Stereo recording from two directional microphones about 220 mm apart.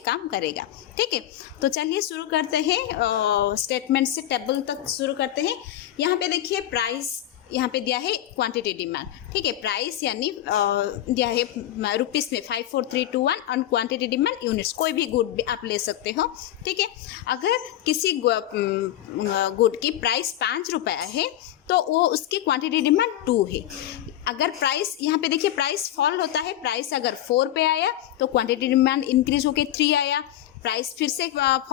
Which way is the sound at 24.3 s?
50° left (ahead or behind).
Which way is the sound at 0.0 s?
45° left (ahead or behind).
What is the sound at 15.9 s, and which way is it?
A woman's voice, 45° left (ahead or behind).